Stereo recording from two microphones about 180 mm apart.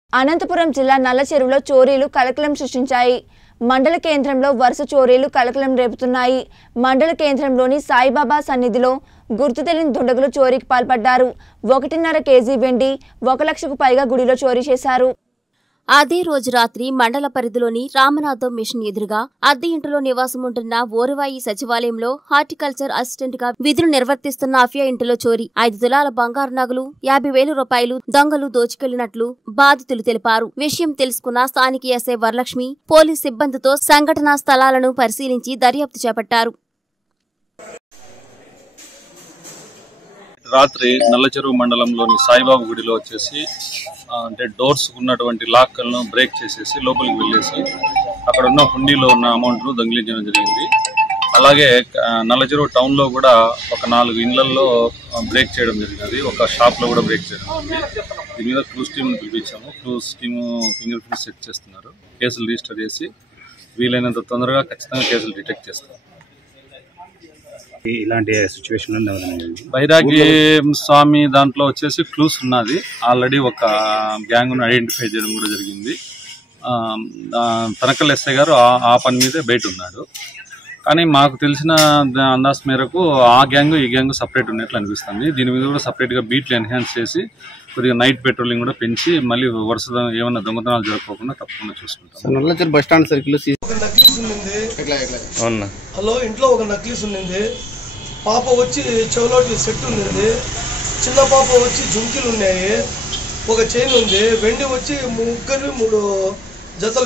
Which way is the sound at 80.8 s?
5° left (ahead or behind).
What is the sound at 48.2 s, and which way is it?
Speech, 5° left (ahead or behind).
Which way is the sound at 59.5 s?
5° left (ahead or behind).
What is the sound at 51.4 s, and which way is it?
Speech, centre (ahead or behind).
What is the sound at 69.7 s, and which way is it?
Speech, 5° left (ahead or behind).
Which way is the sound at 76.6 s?
Centre (ahead or behind).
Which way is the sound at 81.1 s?
5° left (ahead or behind).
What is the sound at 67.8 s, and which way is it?
Speech, 60° right (ahead or behind).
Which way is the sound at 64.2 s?
5° left (ahead or behind).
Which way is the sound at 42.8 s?
5° left (ahead or behind).